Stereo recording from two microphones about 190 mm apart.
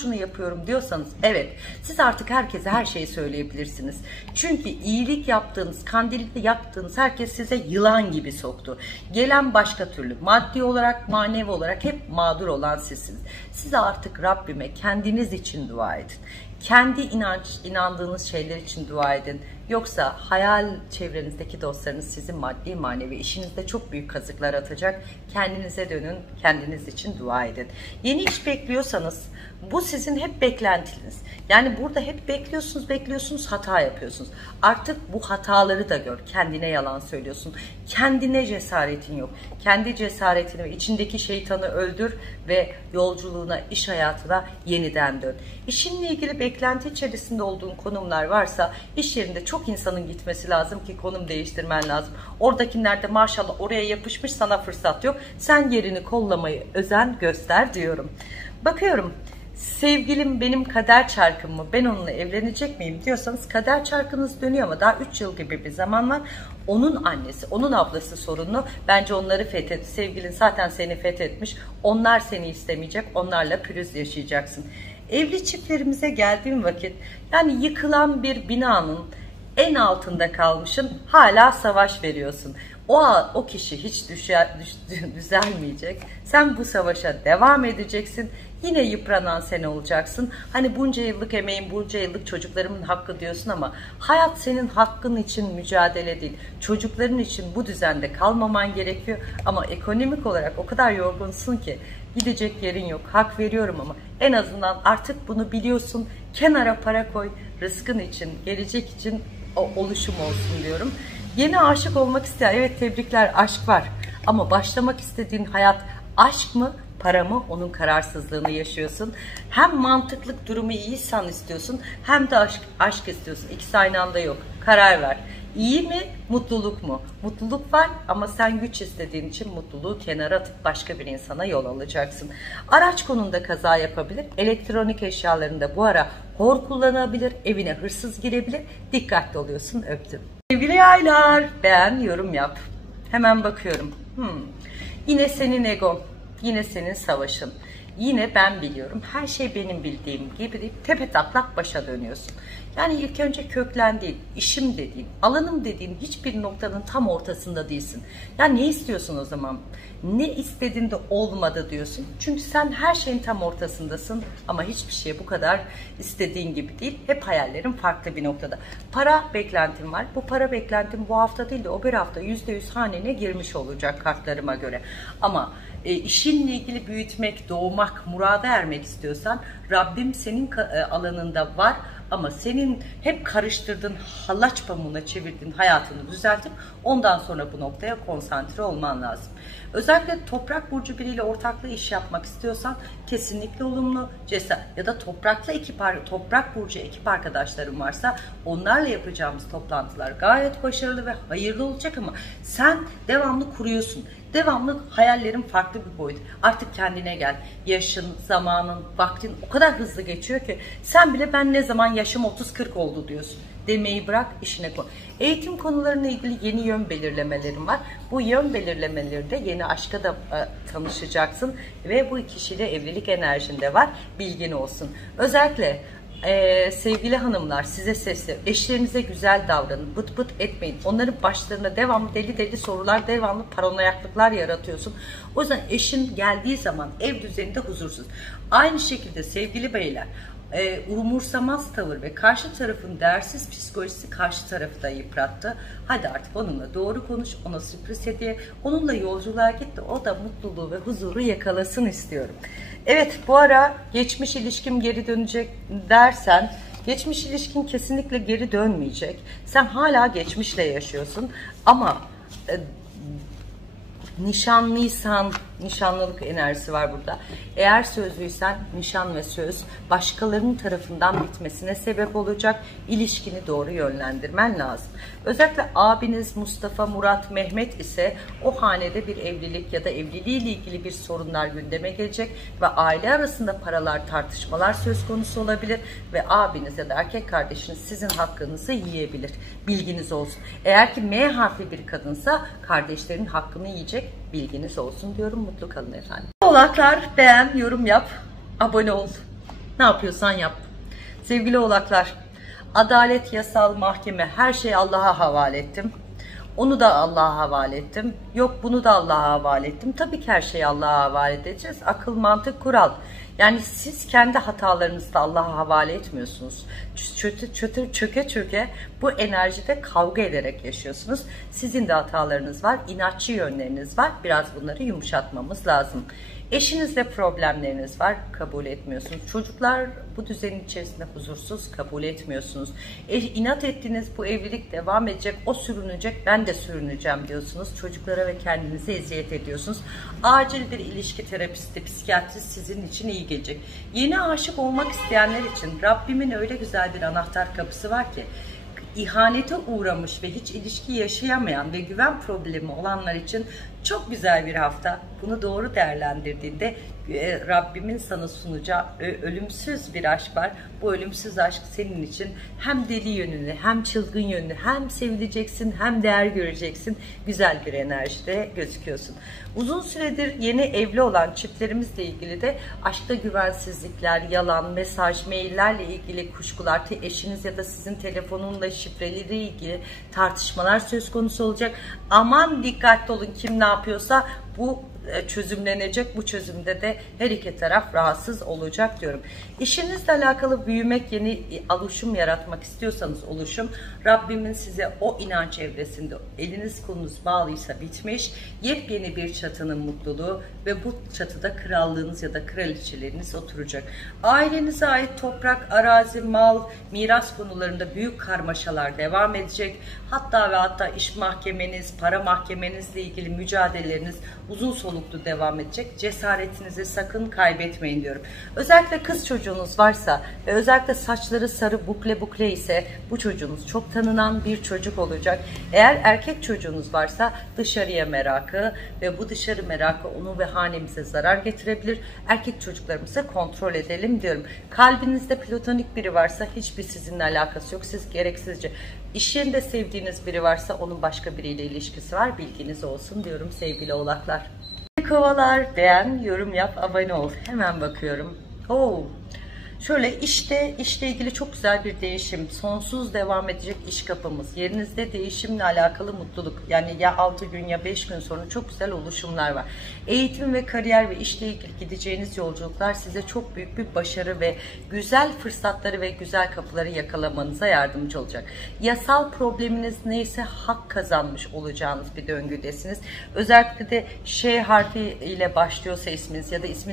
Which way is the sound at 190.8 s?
10° left (ahead or behind).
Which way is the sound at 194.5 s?
10° left (ahead or behind).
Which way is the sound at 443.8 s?
10° left (ahead or behind).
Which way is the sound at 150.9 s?
10° left (ahead or behind).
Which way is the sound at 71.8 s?
5° left (ahead or behind).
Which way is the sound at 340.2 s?
5° left (ahead or behind).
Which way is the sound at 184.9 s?
10° left (ahead or behind).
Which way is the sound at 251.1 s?
10° left (ahead or behind).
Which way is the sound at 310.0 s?
5° left (ahead or behind).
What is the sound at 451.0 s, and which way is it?
A woman's voice, 5° left (ahead or behind).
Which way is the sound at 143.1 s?
5° left (ahead or behind).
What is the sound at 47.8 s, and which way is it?
A woman's voice, centre (ahead or behind).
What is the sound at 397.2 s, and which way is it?
A woman's voice, 5° left (ahead or behind).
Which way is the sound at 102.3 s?
10° left (ahead or behind).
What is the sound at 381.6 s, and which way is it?
A woman's voice, 5° left (ahead or behind).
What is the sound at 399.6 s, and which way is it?
Speech, centre (ahead or behind).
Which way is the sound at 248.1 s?
10° left (ahead or behind).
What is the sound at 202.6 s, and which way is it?
A woman's voice, centre (ahead or behind).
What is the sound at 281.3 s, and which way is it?
Speech, 5° left (ahead or behind).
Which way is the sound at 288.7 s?
15° left (ahead or behind).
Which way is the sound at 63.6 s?
10° left (ahead or behind).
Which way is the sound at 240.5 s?
10° left (ahead or behind).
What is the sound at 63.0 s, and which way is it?
A woman's voice, centre (ahead or behind).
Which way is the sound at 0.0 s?
10° left (ahead or behind).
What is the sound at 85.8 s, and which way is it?
A woman's voice, 10° left (ahead or behind).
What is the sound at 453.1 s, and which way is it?
A woman's voice, 5° left (ahead or behind).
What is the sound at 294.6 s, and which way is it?
A man's voice, 5° left (ahead or behind).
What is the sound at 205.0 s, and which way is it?
A woman's voice, 5° left (ahead or behind).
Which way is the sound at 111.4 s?
Centre (ahead or behind).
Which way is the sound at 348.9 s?
10° left (ahead or behind).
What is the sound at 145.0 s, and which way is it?
A woman's voice, 10° left (ahead or behind).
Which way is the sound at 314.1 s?
5° left (ahead or behind).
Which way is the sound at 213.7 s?
10° left (ahead or behind).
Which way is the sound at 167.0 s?
5° left (ahead or behind).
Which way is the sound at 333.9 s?
5° left (ahead or behind).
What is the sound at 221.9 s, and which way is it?
A woman's voice, 10° left (ahead or behind).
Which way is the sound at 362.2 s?
10° left (ahead or behind).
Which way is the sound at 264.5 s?
10° left (ahead or behind).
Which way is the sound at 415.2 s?
5° left (ahead or behind).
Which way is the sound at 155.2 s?
10° left (ahead or behind).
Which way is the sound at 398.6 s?
10° left (ahead or behind).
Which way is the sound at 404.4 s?
10° left (ahead or behind).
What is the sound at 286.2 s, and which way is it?
A man's voice, 5° left (ahead or behind).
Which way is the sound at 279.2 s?
5° left (ahead or behind).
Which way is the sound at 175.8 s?
10° left (ahead or behind).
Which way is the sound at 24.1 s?
10° left (ahead or behind).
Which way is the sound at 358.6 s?
Centre (ahead or behind).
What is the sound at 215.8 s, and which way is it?
A woman's voice, 5° left (ahead or behind).